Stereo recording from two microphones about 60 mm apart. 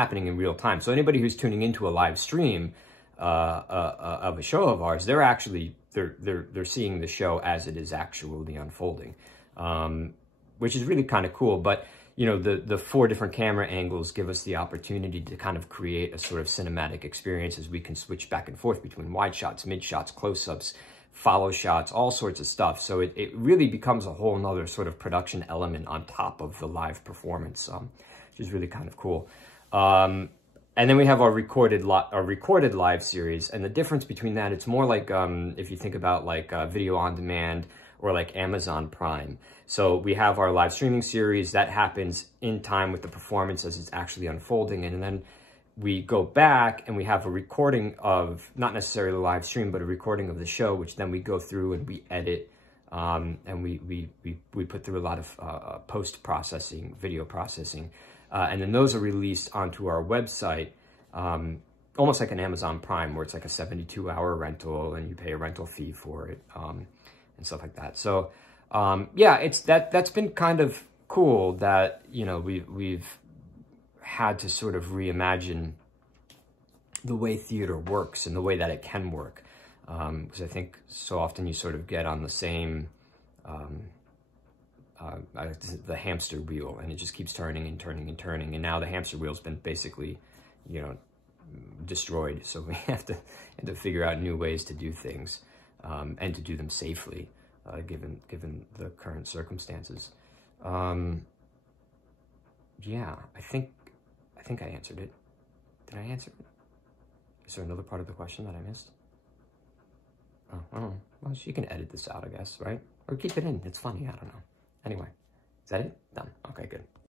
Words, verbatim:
happening in real time. So anybody who's tuning into a live stream uh, uh, of a show of ours, they're actually, they're, they're, they're seeing the show as it is actually unfolding, um, which is really kind of cool. But, you know, the, the four different camera angles give us the opportunity to kind of create a sort of cinematic experience as we can switch back and forth between wide shots, mid shots, close-ups, follow shots, all sorts of stuff. So it, it really becomes a whole nother sort of production element on top of the live performance, um, which is really kind of cool. Um, and then we have our recorded, li our recorded live series. And the difference between that, it's more like, um, if you think about like uh, video on demand or like Amazon Prime. So we have our live streaming series that happens in time with the performance as it's actually unfolding. And then we go back and we have a recording of, not necessarily a live stream, but a recording of the show, which then we go through and we edit, um, and we, we, we, we put through a lot of uh, post-processing, video processing. Uh, and then those are released onto our website, um, almost like an Amazon Prime, where it's like a seventy-two hour rental and you pay a rental fee for it, um, and stuff like that. So, um, yeah, it's that, that's been kind of cool that, you know, we, we've had to sort of reimagine the way theater works and the way that it can work. Um, because I think so often you sort of get on the same, um, Uh, the hamster wheel, and it just keeps turning and turning and turning. And now the hamster wheel's been basically, you know, destroyed. So we have to, have to figure out new ways to do things, um, and to do them safely, uh, given, given the current circumstances. Um, yeah, I think, I think I answered it. Did I answer it? Is there another part of the question that I missed? Oh, I don't know. Well, you can edit this out, I guess, right? Or keep it in. It's funny. I don't know. Anyway, is that it? Done. Okay, good.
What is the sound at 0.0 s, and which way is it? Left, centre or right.
Speech, right.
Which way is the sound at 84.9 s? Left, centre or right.
Right.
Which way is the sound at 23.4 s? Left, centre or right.
Right.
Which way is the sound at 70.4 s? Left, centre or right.
Right.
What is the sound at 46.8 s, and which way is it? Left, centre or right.
Speech, right.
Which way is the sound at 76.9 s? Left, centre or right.
Right.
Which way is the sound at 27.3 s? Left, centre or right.
Right.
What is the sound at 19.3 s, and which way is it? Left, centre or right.
Speech, centre.